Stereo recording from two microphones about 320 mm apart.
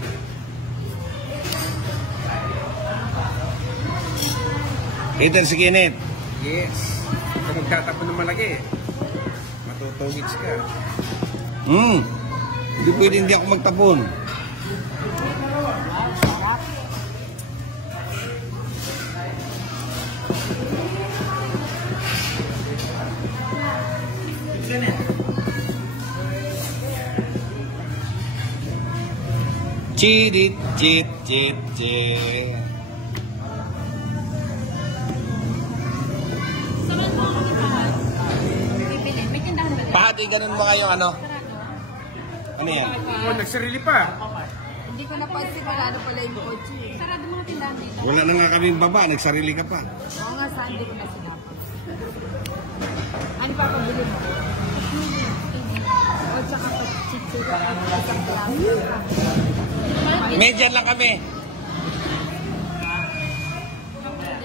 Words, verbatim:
Peter, si Kenneth. Yes. Kung magtatapon ng malaki, matutugits ka. Hmm. Hindi pwede hindi ako magtapon. Chit, chit, chit, chit. Pahati, ganun mo kayong ano? Ano yan? Oh, nagsarili pa. Hindi ko napansin pala ano pala yung kotse. Sarado mga tindahan dito. Wala na nga kaming baba, nagsarili ka pa. Oo nga, saan di ko na sinapan. Ano pa pabili mo? O tsaka pa-chitsura. Isang klase. Medyan lang kami.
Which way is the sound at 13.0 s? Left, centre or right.
Right.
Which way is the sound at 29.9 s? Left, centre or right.
Centre.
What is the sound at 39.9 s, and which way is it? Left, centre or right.
A man's voice, centre.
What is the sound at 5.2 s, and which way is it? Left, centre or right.
Speech, right.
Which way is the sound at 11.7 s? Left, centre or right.
Centre.